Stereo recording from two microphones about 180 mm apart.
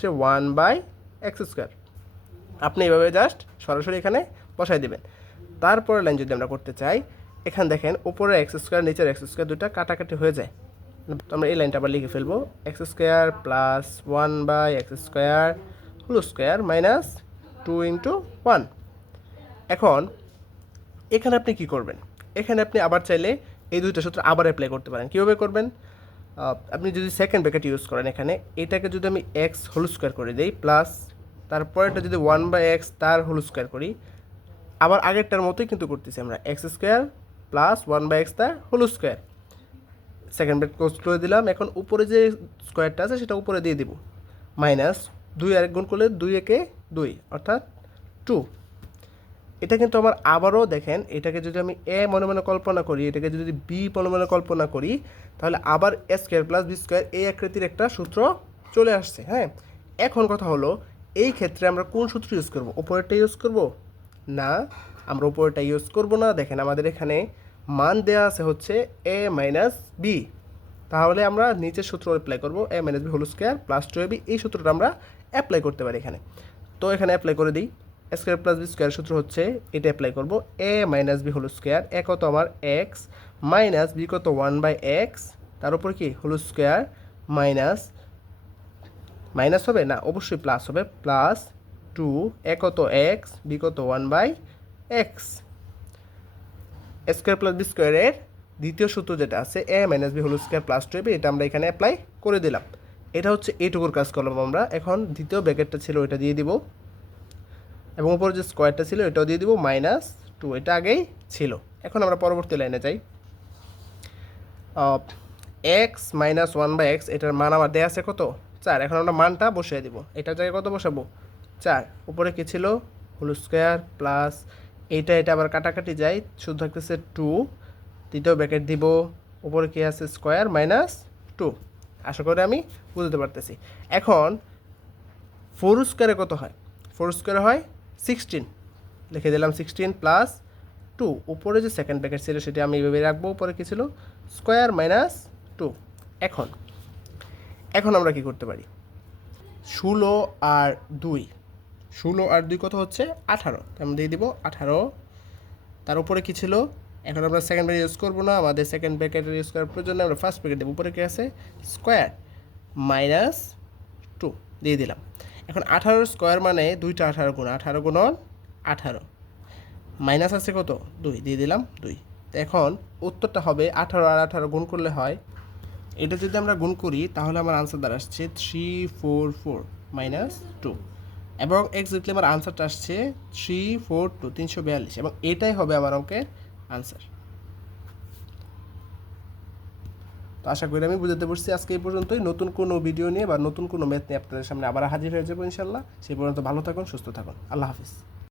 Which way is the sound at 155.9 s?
45° left (ahead or behind).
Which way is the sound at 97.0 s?
5° left (ahead or behind).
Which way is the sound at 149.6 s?
20° left (ahead or behind).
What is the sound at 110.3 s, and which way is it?
Speech, 5° left (ahead or behind).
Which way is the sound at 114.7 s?
5° left (ahead or behind).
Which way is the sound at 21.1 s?
5° left (ahead or behind).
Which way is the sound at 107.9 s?
Centre (ahead or behind).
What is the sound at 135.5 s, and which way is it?
A woman's voice, centre (ahead or behind).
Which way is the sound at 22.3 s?
5° left (ahead or behind).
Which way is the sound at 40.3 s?
10° left (ahead or behind).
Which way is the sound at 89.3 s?
5° left (ahead or behind).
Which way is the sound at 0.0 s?
10° left (ahead or behind).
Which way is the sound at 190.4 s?
20° left (ahead or behind).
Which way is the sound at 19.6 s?
10° left (ahead or behind).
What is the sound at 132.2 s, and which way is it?
Speech, 5° left (ahead or behind).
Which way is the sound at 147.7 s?
10° left (ahead or behind).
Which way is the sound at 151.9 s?
50° left (ahead or behind).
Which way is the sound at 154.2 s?
45° left (ahead or behind).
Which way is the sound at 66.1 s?
10° left (ahead or behind).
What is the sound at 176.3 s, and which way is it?
Speech, 25° left (ahead or behind).